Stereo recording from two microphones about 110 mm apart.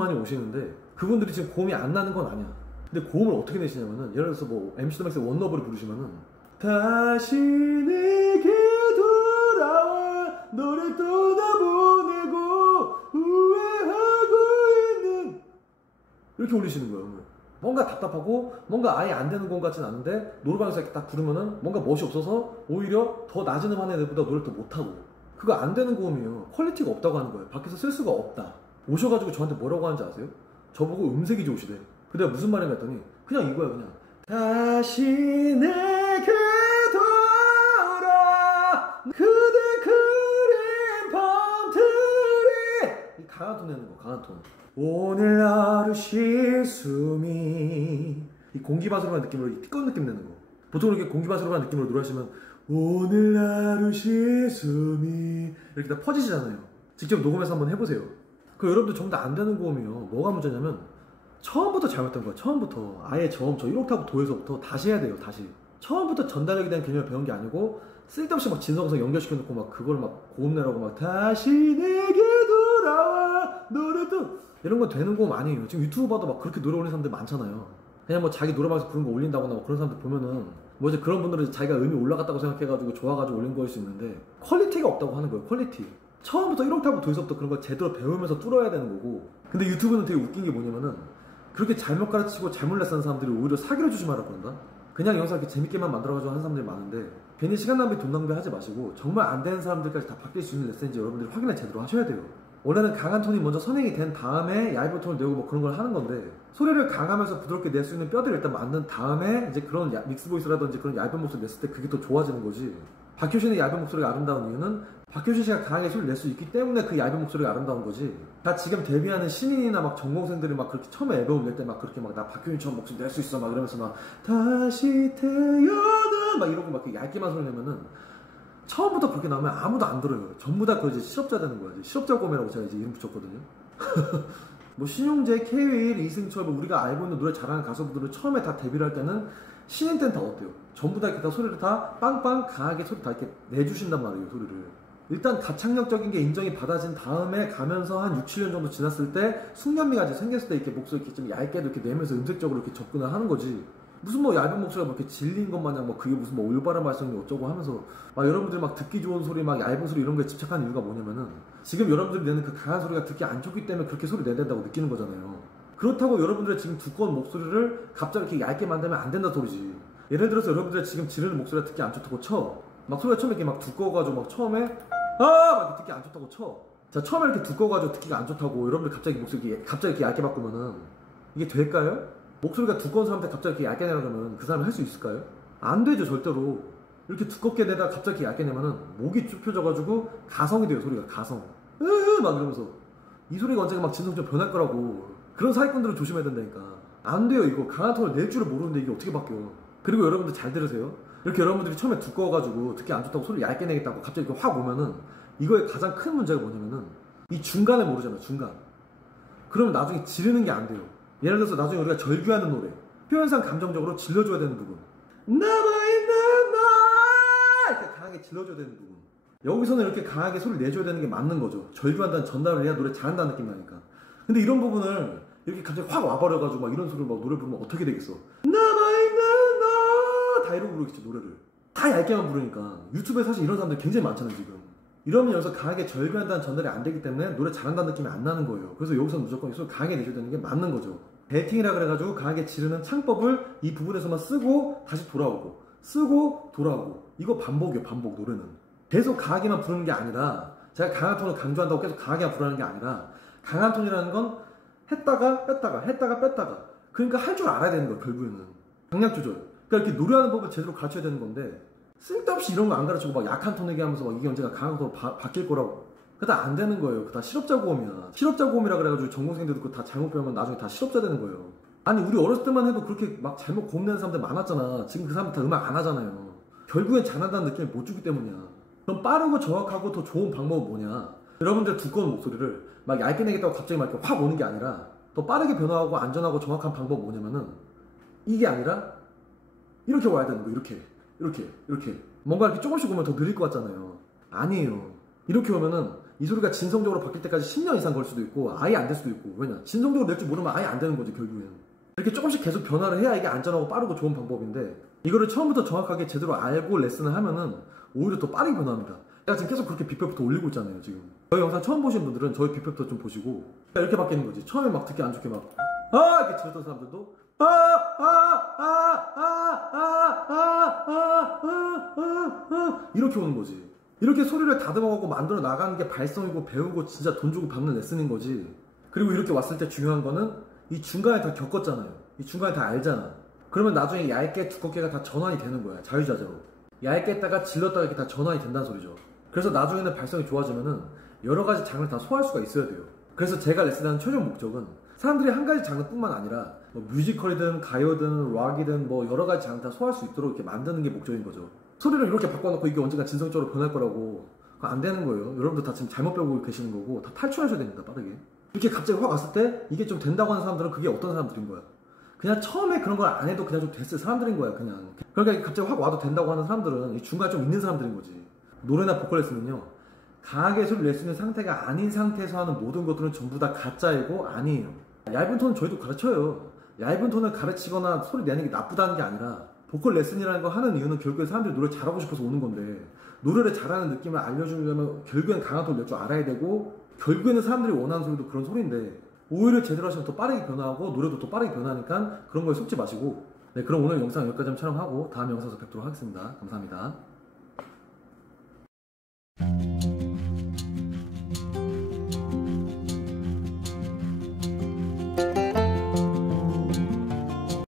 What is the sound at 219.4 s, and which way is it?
A man's voice, 25° right (ahead or behind).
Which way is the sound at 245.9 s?
20° right (ahead or behind).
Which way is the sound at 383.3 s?
25° right (ahead or behind).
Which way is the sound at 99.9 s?
30° right (ahead or behind).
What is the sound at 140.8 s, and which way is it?
Speech, 30° right (ahead or behind).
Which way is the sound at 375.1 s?
25° right (ahead or behind).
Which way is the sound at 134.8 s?
30° right (ahead or behind).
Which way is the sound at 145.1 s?
30° right (ahead or behind).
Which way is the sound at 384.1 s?
25° right (ahead or behind).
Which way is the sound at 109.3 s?
30° right (ahead or behind).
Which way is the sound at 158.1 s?
30° right (ahead or behind).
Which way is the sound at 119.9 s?
30° right (ahead or behind).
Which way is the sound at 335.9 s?
25° right (ahead or behind).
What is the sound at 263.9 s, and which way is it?
Speech, 25° right (ahead or behind).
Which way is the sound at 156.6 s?
30° right (ahead or behind).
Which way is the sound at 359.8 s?
30° right (ahead or behind).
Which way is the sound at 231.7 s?
25° right (ahead or behind).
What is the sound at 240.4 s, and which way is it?
A man's voice, 30° right (ahead or behind).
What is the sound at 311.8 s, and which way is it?
A man's voice, 20° right (ahead or behind).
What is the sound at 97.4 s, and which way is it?
Speech, 25° right (ahead or behind).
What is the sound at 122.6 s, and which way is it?
Speech, 30° right (ahead or behind).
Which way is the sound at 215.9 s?
30° right (ahead or behind).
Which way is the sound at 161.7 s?
30° right (ahead or behind).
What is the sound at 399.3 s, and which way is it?
Music, centre (ahead or behind).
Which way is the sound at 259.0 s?
25° right (ahead or behind).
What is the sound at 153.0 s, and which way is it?
Speech, 25° right (ahead or behind).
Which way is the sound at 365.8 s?
30° right (ahead or behind).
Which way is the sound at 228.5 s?
30° right (ahead or behind).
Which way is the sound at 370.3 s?
25° right (ahead or behind).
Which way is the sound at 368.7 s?
25° right (ahead or behind).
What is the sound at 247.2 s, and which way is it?
A man's voice, 25° right (ahead or behind).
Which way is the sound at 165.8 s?
35° right (ahead or behind).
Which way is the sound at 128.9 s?
25° right (ahead or behind).